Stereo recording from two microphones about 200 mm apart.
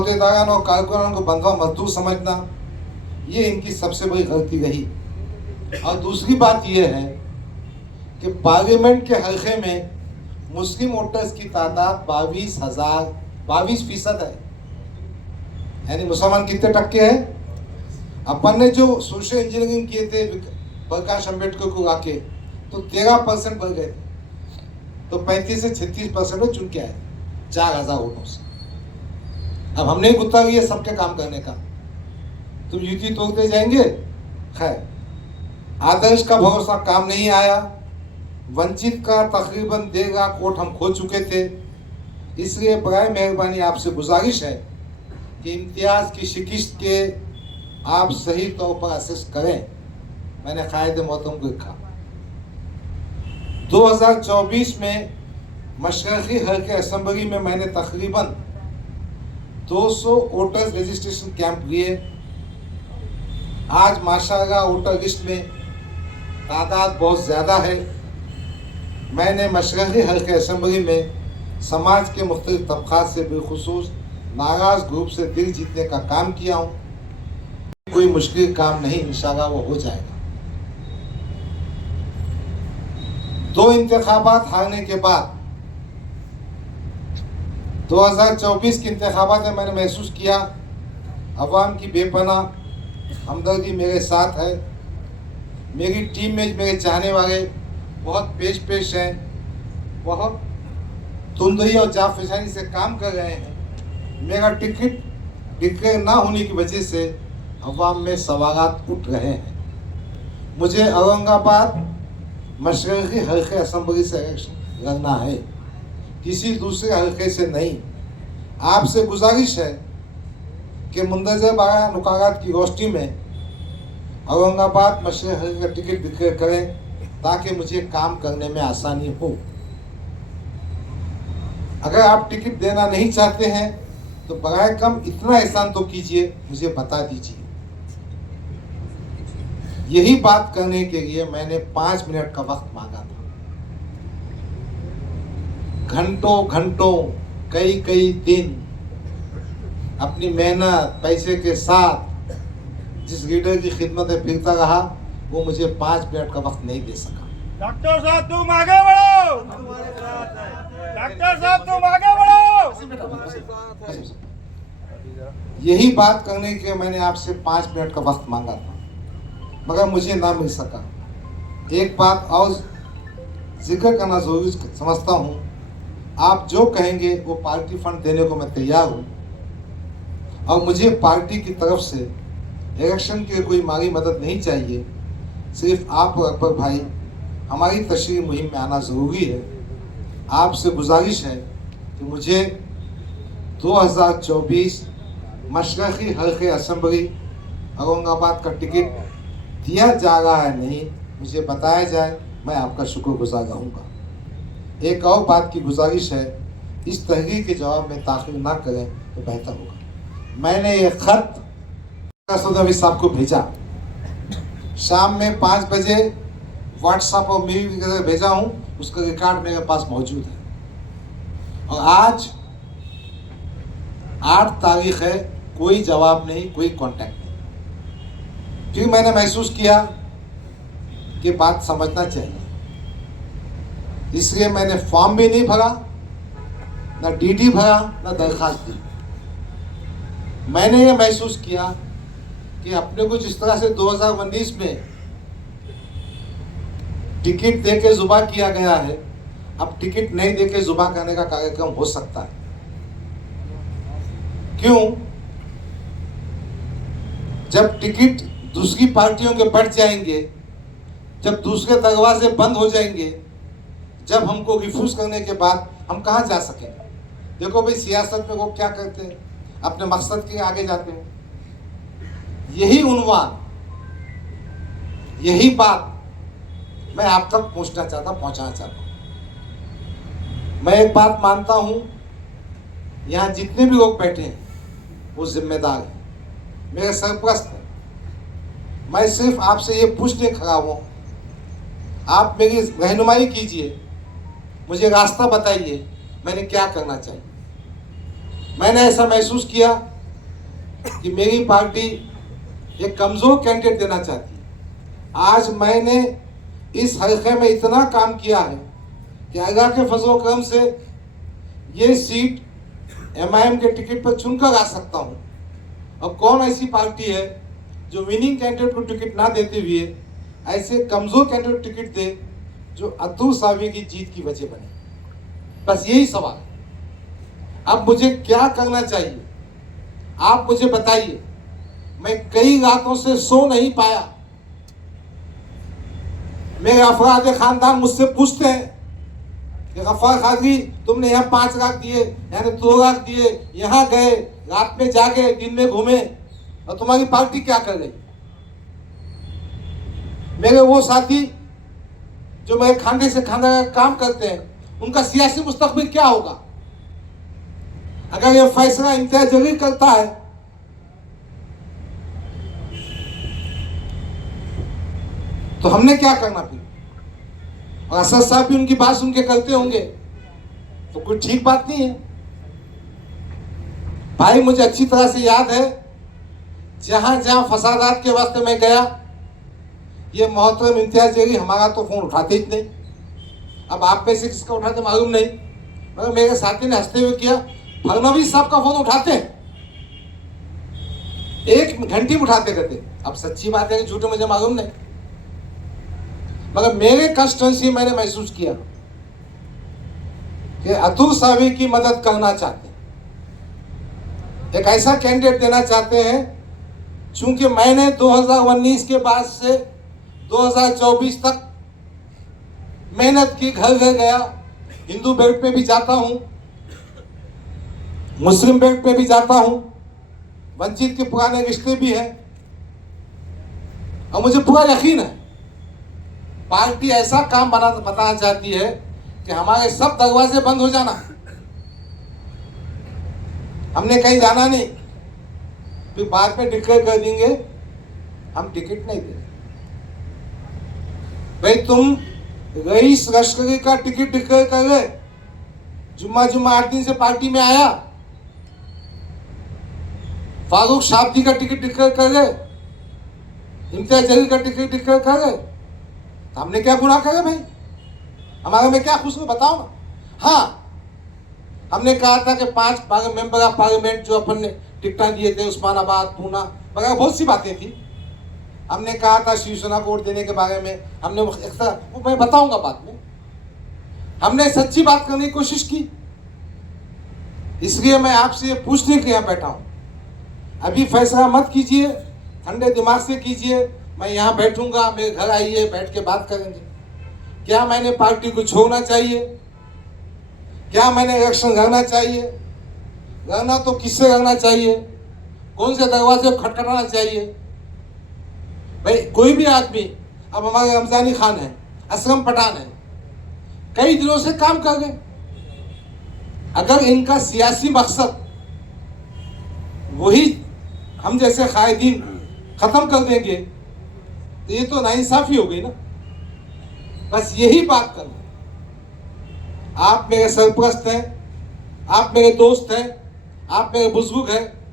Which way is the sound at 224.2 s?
30° left (ahead or behind).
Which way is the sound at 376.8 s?
30° left (ahead or behind).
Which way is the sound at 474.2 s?
25° left (ahead or behind).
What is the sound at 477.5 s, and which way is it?
A man's voice, 30° left (ahead or behind).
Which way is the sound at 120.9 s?
25° left (ahead or behind).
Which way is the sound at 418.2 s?
30° left (ahead or behind).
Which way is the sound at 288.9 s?
25° left (ahead or behind).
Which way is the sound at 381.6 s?
25° left (ahead or behind).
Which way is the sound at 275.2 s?
25° left (ahead or behind).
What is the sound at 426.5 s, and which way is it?
Speech, 25° left (ahead or behind).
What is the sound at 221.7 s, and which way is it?
A man's voice, 30° left (ahead or behind).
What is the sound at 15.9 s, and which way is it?
Speech, 30° left (ahead or behind).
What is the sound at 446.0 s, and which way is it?
A man's voice, 25° left (ahead or behind).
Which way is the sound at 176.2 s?
25° left (ahead or behind).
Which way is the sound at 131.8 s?
30° left (ahead or behind).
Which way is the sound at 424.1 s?
25° left (ahead or behind).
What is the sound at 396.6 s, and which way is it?
A man's voice, 25° left (ahead or behind).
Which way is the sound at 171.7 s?
30° left (ahead or behind).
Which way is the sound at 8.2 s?
25° left (ahead or behind).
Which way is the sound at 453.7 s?
25° left (ahead or behind).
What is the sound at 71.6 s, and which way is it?
A man's voice, 25° left (ahead or behind).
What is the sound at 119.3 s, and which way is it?
A man's voice, 25° left (ahead or behind).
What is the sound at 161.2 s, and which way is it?
A man's voice, 10° right (ahead or behind).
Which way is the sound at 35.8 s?
30° left (ahead or behind).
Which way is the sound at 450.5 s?
25° left (ahead or behind).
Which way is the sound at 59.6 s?
25° left (ahead or behind).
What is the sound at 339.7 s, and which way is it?
A man's voice, 30° left (ahead or behind).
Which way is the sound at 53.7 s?
30° left (ahead or behind).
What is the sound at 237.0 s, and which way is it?
A man's voice, 25° left (ahead or behind).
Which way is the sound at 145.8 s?
25° left (ahead or behind).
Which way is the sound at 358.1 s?
30° left (ahead or behind).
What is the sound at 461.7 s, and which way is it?
A man's voice, 25° left (ahead or behind).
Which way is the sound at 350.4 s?
25° left (ahead or behind).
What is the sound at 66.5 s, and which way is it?
A man's voice, 30° left (ahead or behind).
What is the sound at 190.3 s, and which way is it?
A man's voice, 30° left (ahead or behind).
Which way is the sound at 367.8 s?
30° left (ahead or behind).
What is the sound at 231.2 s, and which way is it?
A man's voice, 25° left (ahead or behind).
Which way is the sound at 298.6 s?
30° left (ahead or behind).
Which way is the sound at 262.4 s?
30° left (ahead or behind).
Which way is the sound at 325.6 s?
25° left (ahead or behind).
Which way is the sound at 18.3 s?
30° left (ahead or behind).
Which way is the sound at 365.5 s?
30° left (ahead or behind).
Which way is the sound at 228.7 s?
30° left (ahead or behind).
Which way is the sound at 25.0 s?
30° left (ahead or behind).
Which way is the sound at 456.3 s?
25° left (ahead or behind).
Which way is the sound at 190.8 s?
30° left (ahead or behind).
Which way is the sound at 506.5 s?
30° left (ahead or behind).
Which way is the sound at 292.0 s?
25° left (ahead or behind).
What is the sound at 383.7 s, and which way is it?
A man's voice, 30° left (ahead or behind).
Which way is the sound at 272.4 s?
25° left (ahead or behind).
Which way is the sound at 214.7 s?
25° left (ahead or behind).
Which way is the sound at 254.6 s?
25° left (ahead or behind).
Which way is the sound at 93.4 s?
25° left (ahead or behind).